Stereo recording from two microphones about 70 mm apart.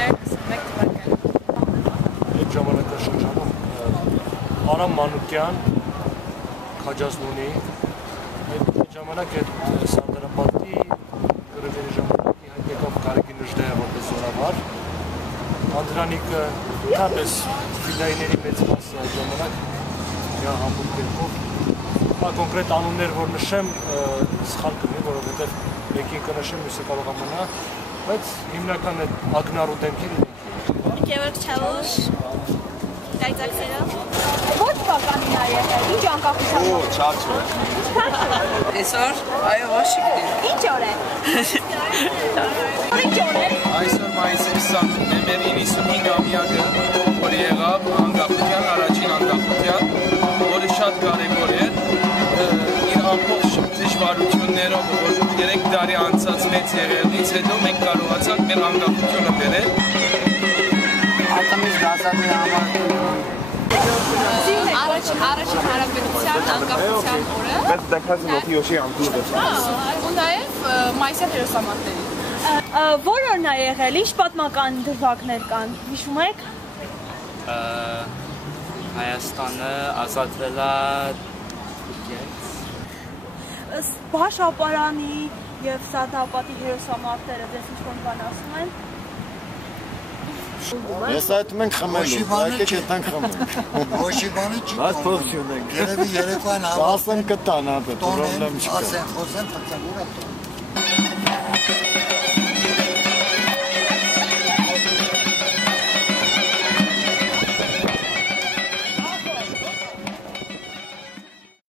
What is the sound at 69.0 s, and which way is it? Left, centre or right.
Speech, centre.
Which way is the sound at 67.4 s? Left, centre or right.
Centre.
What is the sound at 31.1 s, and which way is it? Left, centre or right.
Speech, centre.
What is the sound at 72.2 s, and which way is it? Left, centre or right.
A woman's voice, right.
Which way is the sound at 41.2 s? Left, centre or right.
Centre.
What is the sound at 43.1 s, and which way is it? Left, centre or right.
Bagpipes, centre.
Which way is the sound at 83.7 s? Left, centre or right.
Right.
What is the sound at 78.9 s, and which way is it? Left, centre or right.
Speech, centre.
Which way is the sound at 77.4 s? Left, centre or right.
Centre.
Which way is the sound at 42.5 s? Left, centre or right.
Centre.